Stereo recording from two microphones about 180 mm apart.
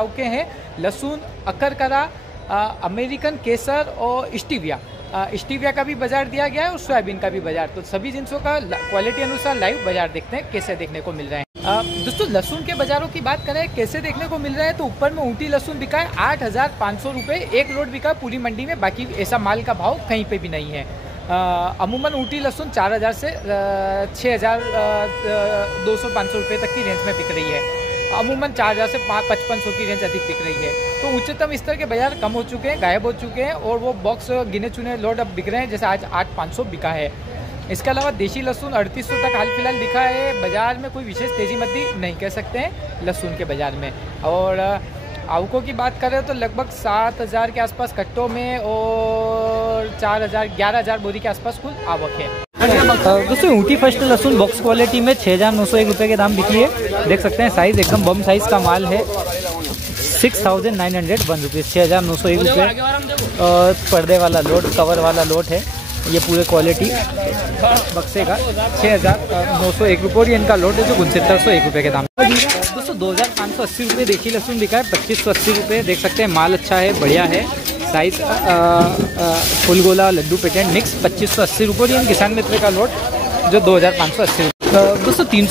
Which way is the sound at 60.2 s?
10° right (ahead or behind).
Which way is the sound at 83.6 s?
Centre (ahead or behind).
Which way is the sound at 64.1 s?
5° right (ahead or behind).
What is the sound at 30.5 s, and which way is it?
Speech, 60° left (ahead or behind).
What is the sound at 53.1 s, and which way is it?
Speech, 5° right (ahead or behind).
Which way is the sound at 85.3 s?
Centre (ahead or behind).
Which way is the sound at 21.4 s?
Centre (ahead or behind).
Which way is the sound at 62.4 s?
50° right (ahead or behind).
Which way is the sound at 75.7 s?
5° right (ahead or behind).